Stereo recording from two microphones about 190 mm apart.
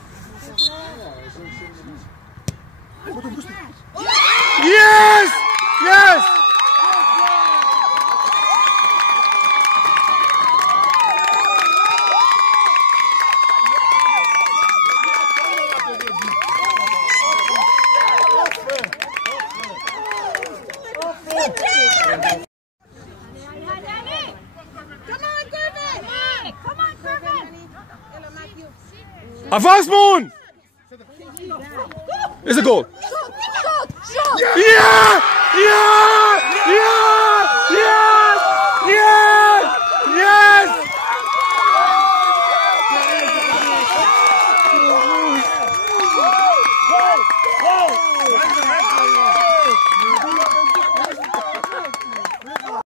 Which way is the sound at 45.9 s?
55° left (ahead or behind).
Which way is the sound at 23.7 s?
50° right (ahead or behind).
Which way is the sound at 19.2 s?
40° right (ahead or behind).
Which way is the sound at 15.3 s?
50° right (ahead or behind).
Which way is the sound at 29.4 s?
5° left (ahead or behind).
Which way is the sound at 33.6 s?
20° left (ahead or behind).